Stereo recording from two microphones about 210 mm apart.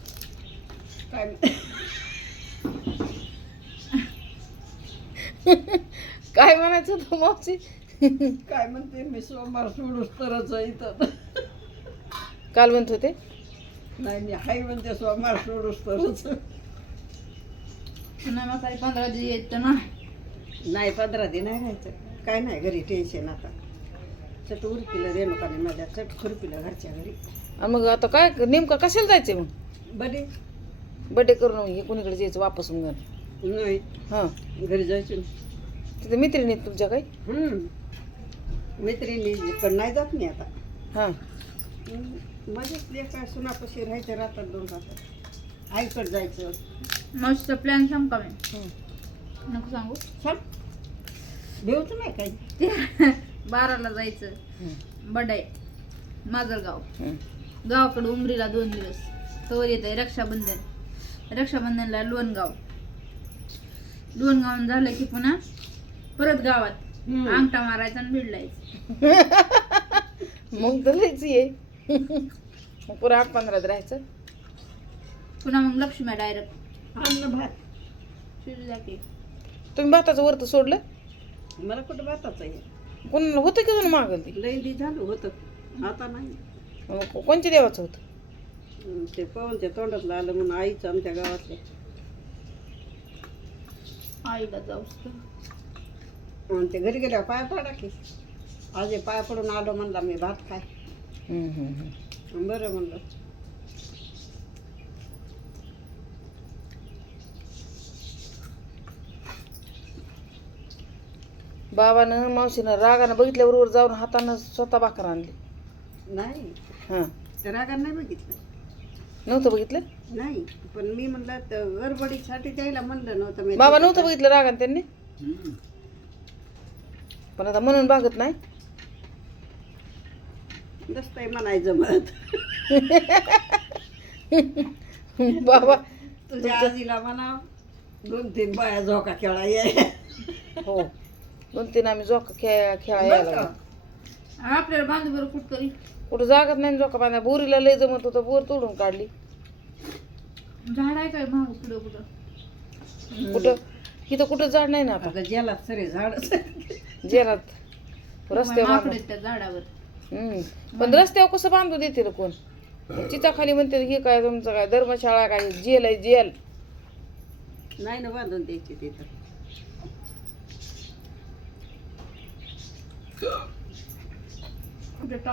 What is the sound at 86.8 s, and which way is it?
A child's voice, 45° left (ahead or behind).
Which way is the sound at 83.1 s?
45° left (ahead or behind).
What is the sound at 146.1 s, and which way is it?
A man's voice, 45° left (ahead or behind).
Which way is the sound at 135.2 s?
50° left (ahead or behind).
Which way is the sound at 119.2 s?
45° left (ahead or behind).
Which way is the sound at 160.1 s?
45° left (ahead or behind).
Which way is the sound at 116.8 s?
45° left (ahead or behind).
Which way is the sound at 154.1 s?
45° left (ahead or behind).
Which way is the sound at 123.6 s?
45° left (ahead or behind).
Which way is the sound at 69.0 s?
45° left (ahead or behind).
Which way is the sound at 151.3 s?
5° left (ahead or behind).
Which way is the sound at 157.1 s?
45° left (ahead or behind).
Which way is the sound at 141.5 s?
45° left (ahead or behind).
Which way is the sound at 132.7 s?
50° left (ahead or behind).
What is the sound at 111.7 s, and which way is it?
Speech, 45° left (ahead or behind).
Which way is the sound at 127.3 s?
50° left (ahead or behind).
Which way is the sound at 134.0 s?
45° left (ahead or behind).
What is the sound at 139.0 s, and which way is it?
Speech, 30° right (ahead or behind).